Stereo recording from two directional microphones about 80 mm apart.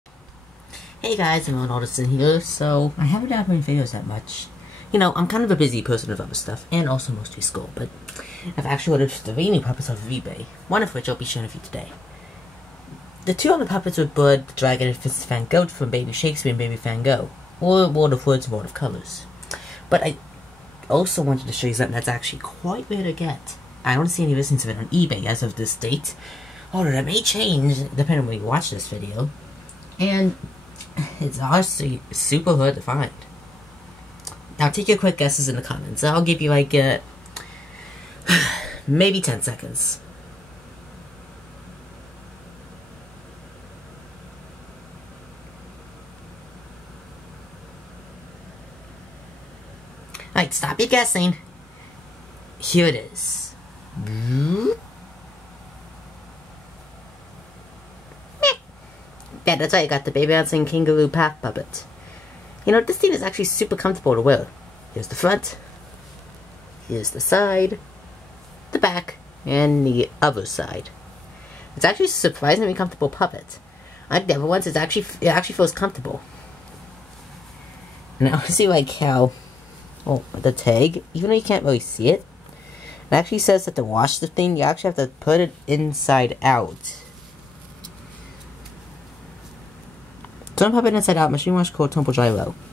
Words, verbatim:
Hey guys, I'm Alderson here. So, I haven't been uploading videos that much. You know, I'm kind of a busy person with other stuff, and also mostly school, but I've actually ordered three new puppets off of eBay, one of which I'll be showing with you today. The two other puppets were Bud, the Dragon, and Fist Van Gogh from Baby Shakespeare and Baby Van Gogh, or World of Words, World of Colors. But I also wanted to show you something that's actually quite rare to get. I don't see any listings of it on eBay as of this date, although that may change depending on when you watch this video. And it's honestly super hard to find. Now take your quick guesses in the comments. I'll give you like uh, maybe ten seconds. Alright, stop your guessing. Here it is. Yeah, that's right, I got the Baby Bouncing Kangaroo Path puppet. You know, this thing is actually super comfortable to wear. Here's the front, here's the side, the back, and the other side. It's actually a surprisingly comfortable puppet. Like the other ones, it's actually, it actually feels comfortable. And I see like how, oh, the tag, even though you can't really see it, it actually says that to wash the thing, you actually have to put it inside out. Don't pop it inside out, machine wash, cold, tumble, dry, low.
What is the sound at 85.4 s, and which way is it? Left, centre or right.
Speech, centre.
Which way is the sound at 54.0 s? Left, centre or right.
Centre.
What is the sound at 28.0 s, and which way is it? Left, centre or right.
Speech, left.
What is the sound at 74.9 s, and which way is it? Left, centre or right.
Speech, centre.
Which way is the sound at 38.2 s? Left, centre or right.
Centre.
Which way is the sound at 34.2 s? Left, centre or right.
Centre.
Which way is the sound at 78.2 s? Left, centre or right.
Left.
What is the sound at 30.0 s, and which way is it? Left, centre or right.
Speech, left.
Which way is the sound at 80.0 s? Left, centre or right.
Centre.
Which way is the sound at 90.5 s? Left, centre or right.
Left.